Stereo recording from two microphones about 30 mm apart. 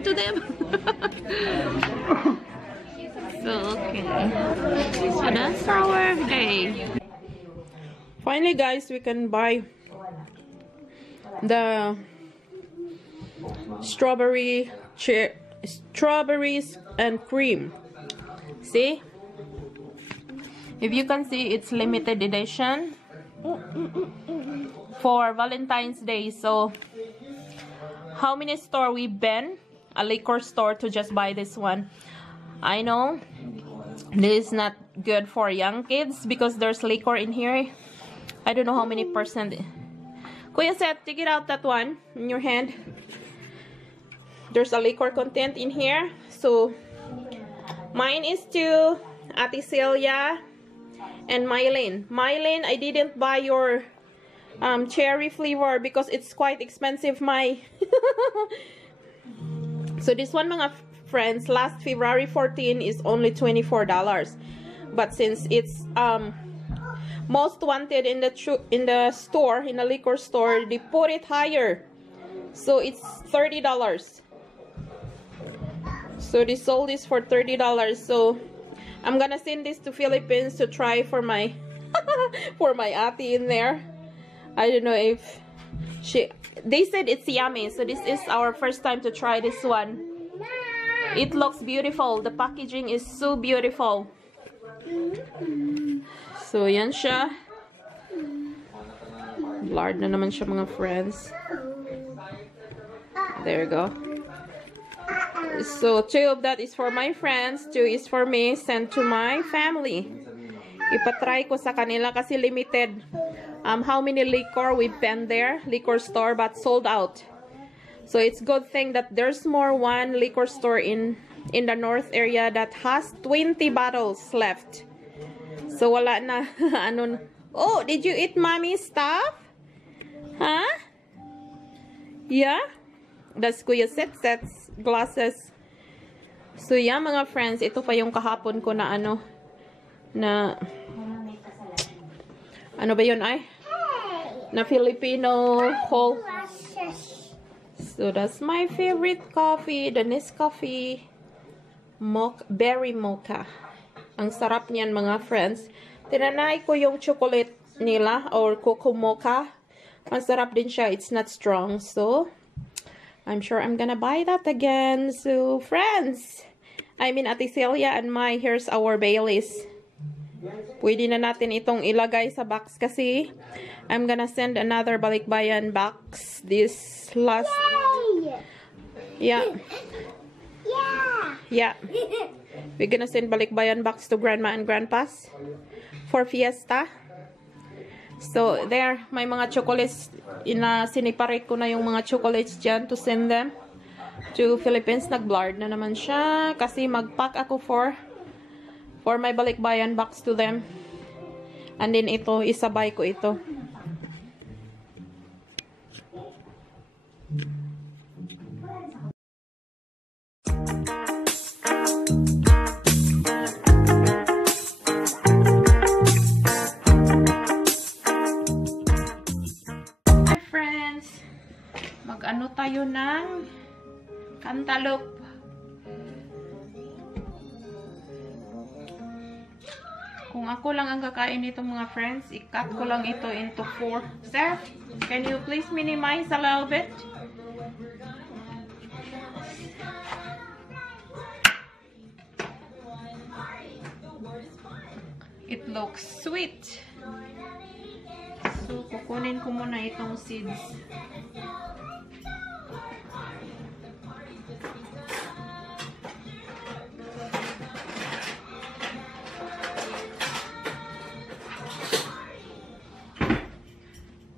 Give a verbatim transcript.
to them. So okay. So that's our day. Finally, guys, we can buy the strawberry strawberries and cream. See, if you can see, it's limited edition for Valentine's Day. So how many store we've been, a liquor store, to just buy this one? I know this is not good for young kids because there's liquor in here. I don't know how many percent. Kuya Seth, take it out, that one in your hand. There's a liquor content in here. So mine is to Ate Celia and Mylene. Mylene, I didn't buy your um, cherry flavor because it's quite expensive. My so this one, mga friends, last February fourteenth is only twenty-four dollars. But since it's um most wanted in the in the store, in the liquor store, they put it higher, so it's thirty dollars. So they sold this for thirty dollars. So I'm gonna send this to Philippines to try for my for my ate in there. I don't know if she. They said it's yummy, so this is our first time to try this one. It looks beautiful. The packaging is so beautiful. So yan siya. Blurred na naman siya, mga friends. There you go. So two of that is for my friends, two is for me, sent to my family. Ipatry ko sa kanila kasi limited. Um, how many liquor we've been there, liquor store, but sold out. So it's good thing that there's more one liquor store in in the north area that has twenty bottles left. So wala na ano. Oh, did you eat mommy's stuff? Huh? Yeah? That's Kuya Set Set's glasses. So yeah, mga friends, ito pa yung kahapon ko na ano na ano ba yun ay? Na Filipino whole. So that's my favorite coffee, the Nescafe mocha, berry mocha. Ang sarap niyan, mga friends. Tinanay ko yung chocolate nila or cocoa mocha. Masarap din siya. It's not strong. So I'm sure I'm gonna buy that again. So friends, I mean Ate Celia and my, here's our Baileys. Pwede na natin itong ilagay sa box kasi I'm gonna send another balikbayan box this last. Yeah. Yeah. Yeah. We're gonna send balikbayan box to Grandma and Grandpa's for fiesta. So there, may mga chocolates, ina sinipare ko na yung mga chocolates dyan to send them to Philippines. Nag-blurred na naman siya kasi mag-pack ako for for my balikbayan box to them. And then ito, isabay ko ito. Hi friends! Mag-ano tayo ng cantaloupe. Kung ako lang ang kakain nito, mga friends, i-cut ko lang ito into four. Sir, can you please minimize a little bit? It looks sweet. So, kukunin ko muna itong seeds.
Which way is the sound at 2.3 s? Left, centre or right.
Centre.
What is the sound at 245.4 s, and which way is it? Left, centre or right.
A woman's voice, centre.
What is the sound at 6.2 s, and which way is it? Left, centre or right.
A woman's voice, centre.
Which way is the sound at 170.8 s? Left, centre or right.
Centre.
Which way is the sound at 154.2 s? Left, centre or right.
Centre.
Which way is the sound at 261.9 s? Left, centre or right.
Centre.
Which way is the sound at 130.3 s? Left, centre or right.
Centre.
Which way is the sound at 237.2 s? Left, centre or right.
Centre.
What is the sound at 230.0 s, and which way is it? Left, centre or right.
Cat, centre.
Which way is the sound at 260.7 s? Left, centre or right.
Centre.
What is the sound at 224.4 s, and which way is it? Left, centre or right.
A woman's voice, centre.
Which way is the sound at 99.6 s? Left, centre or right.
Centre.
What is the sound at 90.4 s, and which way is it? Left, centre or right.
Cat, centre.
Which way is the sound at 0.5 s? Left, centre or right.
Centre.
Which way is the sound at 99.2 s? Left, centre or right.
Centre.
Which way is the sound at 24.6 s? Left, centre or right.
Centre.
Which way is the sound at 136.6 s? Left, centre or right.
Centre.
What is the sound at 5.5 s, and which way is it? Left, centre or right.
A woman's voice, centre.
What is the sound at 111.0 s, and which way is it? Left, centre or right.
A woman's voice, centre.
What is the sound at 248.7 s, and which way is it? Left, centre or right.
Music, centre.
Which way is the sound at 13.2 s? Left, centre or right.
Centre.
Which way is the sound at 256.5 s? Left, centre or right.
Centre.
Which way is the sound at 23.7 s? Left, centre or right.
Left.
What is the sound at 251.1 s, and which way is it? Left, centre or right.
Music, centre.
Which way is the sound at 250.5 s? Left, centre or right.
Centre.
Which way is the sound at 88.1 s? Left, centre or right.
Centre.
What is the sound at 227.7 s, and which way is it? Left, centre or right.
Music, left.